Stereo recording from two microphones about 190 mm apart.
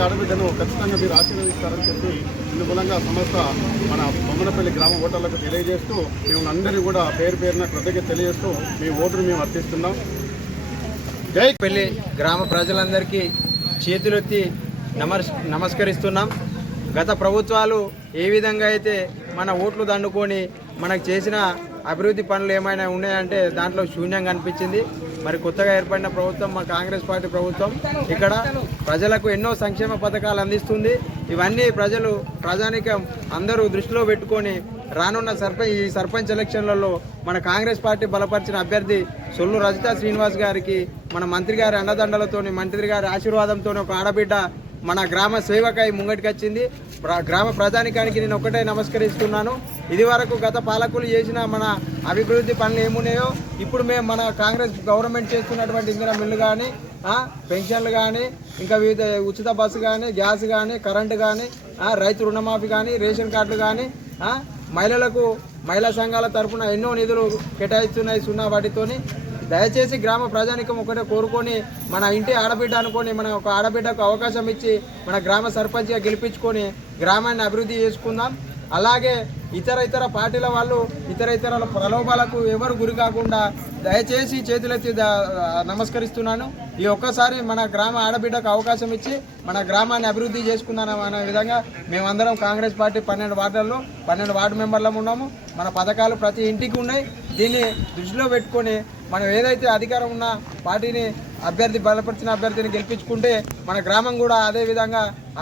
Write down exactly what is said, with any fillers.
ఆడబిడ్డను ఖచ్చితంగా మీరు ఆశీర్వదిస్తారని చెప్పి ఇందు మూలంగా సంస్థ మన బొమ్మనపల్లి గ్రామ ఓటర్లకు తెలియజేస్తూ మేము అందరినీ కూడా పేరు పేరున కృతజ్ఞత తెలియజేస్తూ మీ ఓటును మేము అర్పిస్తున్నాం. జై పెళ్లి గ్రామ ప్రజలందరికీ చేతులెత్తి నమస్ నమస్కరిస్తున్నాం. గత ప్రభుత్వాలు ఏ విధంగా అయితే మన ఓట్లు దండుకొని మనకు చేసిన అభివృద్ధి పనులు ఏమైనా ఉన్నాయంటే దాంట్లో శూన్యంగా అనిపించింది. మరి కొత్తగా ఏర్పడిన ప్రభుత్వం మా కాంగ్రెస్ పార్టీ ప్రభుత్వం ఇక్కడ ప్రజలకు ఎన్నో సంక్షేమ పథకాలు అందిస్తుంది. ఇవన్నీ ప్రజలు ప్రజానికం అందరూ దృష్టిలో పెట్టుకొని రానున్న సర్పంచ్ ఈ సర్పంచ్ ఎలక్షన్లలో మన కాంగ్రెస్ పార్టీ బలపరిచిన అభ్యర్థి సొల్లు రజితా శ్రీనివాస్ గారికి మన మంత్రి గారి అండదండలతోని మంత్రి గారి ఆశీర్వాదంతో ఒక ఆడబిడ్డ మన గ్రామ సేవకై ముంగటికి వచ్చింది. గ్రామ ప్రజానికానికి నేను ఒకటే నమస్కరిస్తున్నాను. ఇది వరకు గత పాలకులు చేసిన మన అభివృద్ధి పనులు ఏమున్నాయో ఇప్పుడు మేము మన కాంగ్రెస్ గవర్నమెంట్ చేస్తున్నటువంటి ఇందిరా మిల్లు కానీ పెన్షన్లు కానీ ఇంకా వివిధ ఉచిత బస్సు కానీ గ్యాస్ కానీ కరెంటు కానీ రైతు రుణమాఫీ కానీ రేషన్ కార్డులు కానీ మహిళలకు మహిళా సంఘాల తరఫున ఎన్నో నిధులు కేటాయిస్తున్నాయి సున్నా వాటితోని. దయచేసి గ్రామ ప్రజానికం ఒకటే కోరుకొని మన ఇంటి ఆడబిడ్డ అనుకొని మన ఒక ఆడబిడ్డకు అవకాశం ఇచ్చి మన గ్రామ సర్పంచ్గా గెలిపించుకొని గ్రామాన్ని అభివృద్ధి చేసుకుందాం. అలాగే ఇతర ఇతర పార్టీల వాళ్ళు ఇతర ఇతర ప్రలోభాలకు ఎవరు గురి కాకుండా దయచేసి చేతులెత్తి నమస్కరిస్తున్నాను. ఈ ఒక్కసారి మన గ్రామ ఆడబిడ్డకు అవకాశం ఇచ్చి మన గ్రామాన్ని అభివృద్ధి చేసుకుందాం అనే విధంగా మేమందరం కాంగ్రెస్ పార్టీ పన్నెండు వార్డుల్లో పన్నెండు వార్డు మెంబర్లం ఉన్నాము. మన పథకాలు ప్రతి ఇంటికి ఉన్నాయి. దీన్ని దృష్టిలో పెట్టుకొని మనం ఏదైతే అధికారం ఉన్న పార్టీని అభ్యర్థి బలపరిచిన అభ్యర్థిని గెలిపించుకుంటే మన గ్రామం కూడా అదే విధంగా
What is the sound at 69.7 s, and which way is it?
Speech, 30° left (ahead or behind).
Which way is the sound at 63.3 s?
5° left (ahead or behind).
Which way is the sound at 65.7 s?
5° left (ahead or behind).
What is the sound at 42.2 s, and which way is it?
Speech, centre (ahead or behind).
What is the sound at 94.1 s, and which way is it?
A man's voice, 25° left (ahead or behind).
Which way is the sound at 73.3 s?
5° left (ahead or behind).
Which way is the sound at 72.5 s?
25° left (ahead or behind).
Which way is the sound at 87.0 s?
25° left (ahead or behind).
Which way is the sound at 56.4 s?
30° left (ahead or behind).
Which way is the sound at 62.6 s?
30° left (ahead or behind).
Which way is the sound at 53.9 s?
30° left (ahead or behind).